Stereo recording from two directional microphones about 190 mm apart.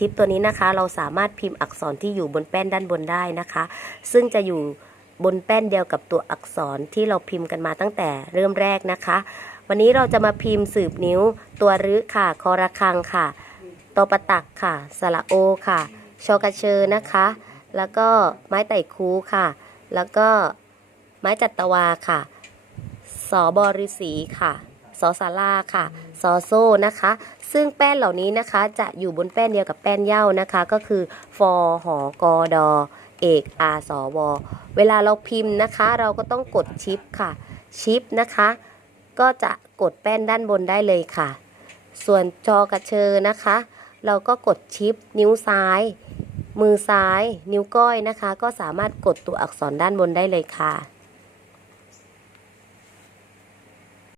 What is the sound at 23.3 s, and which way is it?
A woman's voice, 25° right (ahead or behind).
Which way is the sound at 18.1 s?
15° right (ahead or behind).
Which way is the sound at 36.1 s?
15° right (ahead or behind).